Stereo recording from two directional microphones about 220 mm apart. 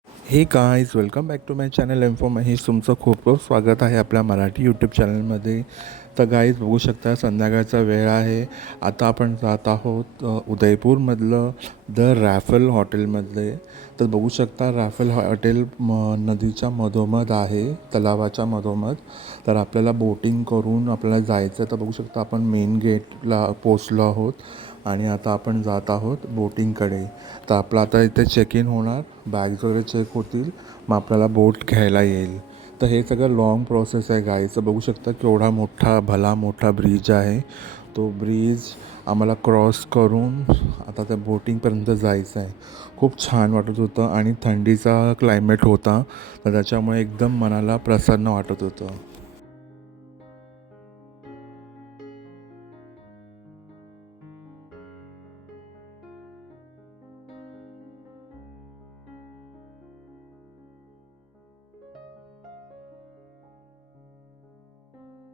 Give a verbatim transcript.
हे guys, welcome back to my channel M for Mahesh. तुमचं खूप खूप स्वागत आहे आपल्या मराठी यूट्यूब चॅनलमध्ये. तर गाईज बघू शकता, संध्याकाळचा वेळ आहे. आता आपण जात आहोत उदयपूरमधलं द रॅफल हॉटेलमध्ये. तर बघू शकता, रॅफल हॉटेल म नदीच्या मधोमध आहे, तलावाच्या मधोमध. तर आपल्याला बोटिंग करून आपल्याला जायचं. तर बघू शकता, आपण मेन गेटला पोचलो आहोत आणि आता आपण जात आहोत बोटिंगकडे. तर आपलं आता इथे चेक इन होणार, बॅग्स वगैरे चेक होतील, मग आपल्याला बोट घ्यायला येईल. तर हे सगळं लॉंग प्रोसेस आहे गाईचं. बघू शकता केवढा मोठा भला मोठा ब्रिज आहे. तो ब्रिज आम्हाला क्रॉस करून आता त्या बोटिंगपर्यंत जायचं आहे. खूप छान वाटत होतं आणि थंडीचा क्लायमेट होता, तर त्याच्यामुळे एकदम मनाला प्रसन्न वाटत होतं.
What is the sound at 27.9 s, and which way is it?
Speech, 40° right (ahead or behind).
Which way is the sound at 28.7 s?
25° right (ahead or behind).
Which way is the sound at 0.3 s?
50° right (ahead or behind).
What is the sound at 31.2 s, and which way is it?
Speech, 35° right (ahead or behind).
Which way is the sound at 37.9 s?
25° right (ahead or behind).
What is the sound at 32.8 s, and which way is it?
A man's voice, 25° right (ahead or behind).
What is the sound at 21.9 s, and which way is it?
A man's voice, 25° right (ahead or behind).